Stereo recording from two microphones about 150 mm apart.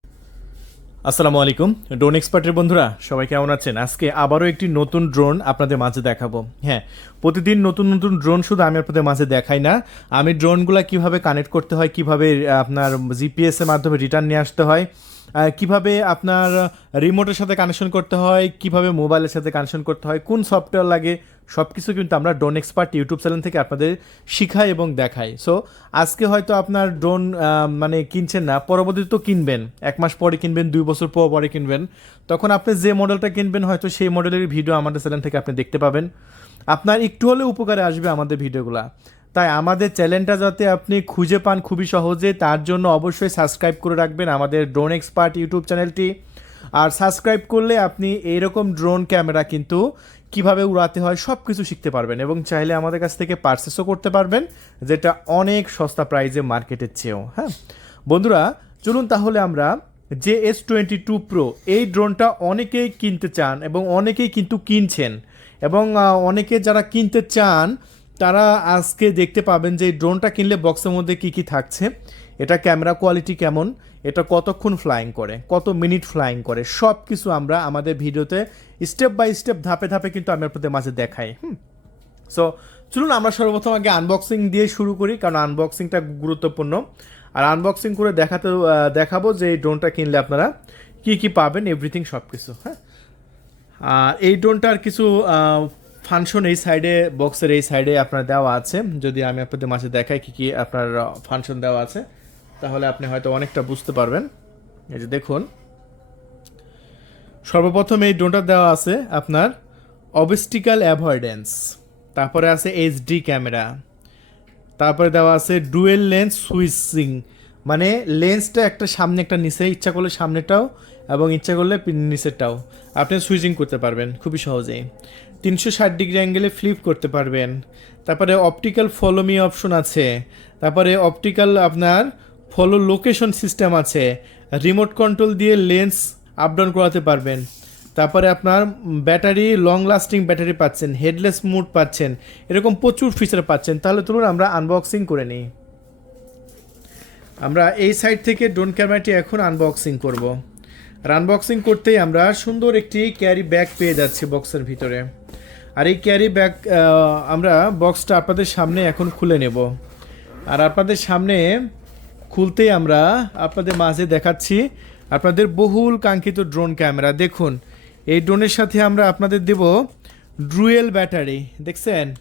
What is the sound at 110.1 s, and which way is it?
Speech, 50° left (ahead or behind).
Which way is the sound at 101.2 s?
60° left (ahead or behind).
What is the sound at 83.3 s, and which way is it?
Speech, 40° left (ahead or behind).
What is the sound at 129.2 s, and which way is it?
Speech, 40° left (ahead or behind).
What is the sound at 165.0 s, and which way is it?
A man's voice, 70° left (ahead or behind).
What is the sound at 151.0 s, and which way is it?
Speech, 90° left.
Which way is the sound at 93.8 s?
90° left.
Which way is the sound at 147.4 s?
90° left.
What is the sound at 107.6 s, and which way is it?
Speech, 55° left (ahead or behind).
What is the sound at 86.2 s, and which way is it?
Speech, 10° left (ahead or behind).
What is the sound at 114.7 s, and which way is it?
Speech, 45° left (ahead or behind).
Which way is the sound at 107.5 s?
55° left (ahead or behind).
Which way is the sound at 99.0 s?
50° left (ahead or behind).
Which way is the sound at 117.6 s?
20° left (ahead or behind).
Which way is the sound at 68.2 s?
40° left (ahead or behind).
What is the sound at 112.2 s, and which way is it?
Speech, 50° left (ahead or behind).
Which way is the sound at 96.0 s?
90° left.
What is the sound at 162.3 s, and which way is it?
Speech, 65° left (ahead or behind).